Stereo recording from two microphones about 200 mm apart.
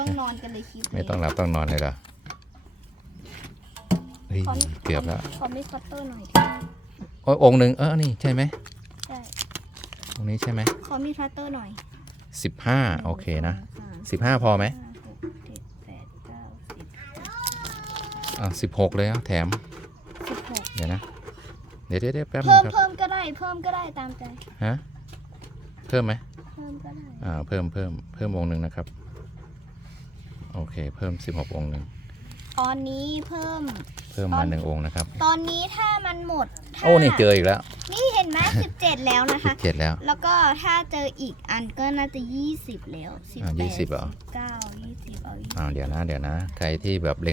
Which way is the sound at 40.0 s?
35° right (ahead or behind).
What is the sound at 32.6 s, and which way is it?
A child's voice, 25° right (ahead or behind).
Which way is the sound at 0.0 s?
40° right (ahead or behind).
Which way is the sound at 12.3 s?
Centre (ahead or behind).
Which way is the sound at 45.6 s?
10° right (ahead or behind).